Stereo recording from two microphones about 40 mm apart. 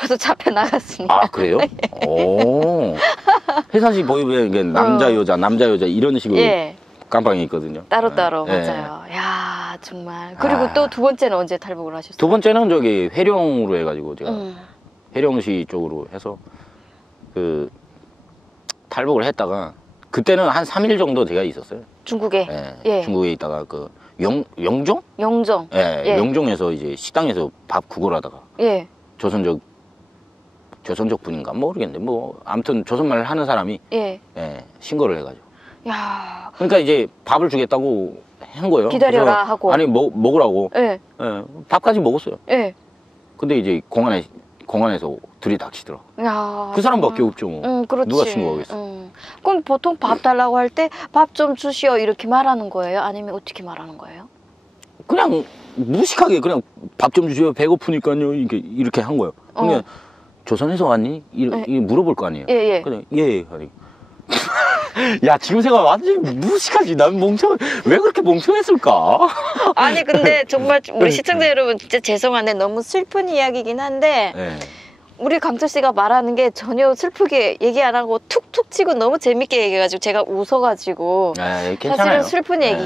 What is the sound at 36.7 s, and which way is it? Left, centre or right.
Speech, centre.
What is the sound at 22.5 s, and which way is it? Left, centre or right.
A woman's voice, centre.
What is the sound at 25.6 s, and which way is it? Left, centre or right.
Speech, centre.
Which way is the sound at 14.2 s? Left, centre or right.
Centre.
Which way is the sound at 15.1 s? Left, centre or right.
Centre.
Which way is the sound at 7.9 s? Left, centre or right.
Centre.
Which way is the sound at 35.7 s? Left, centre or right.
Centre.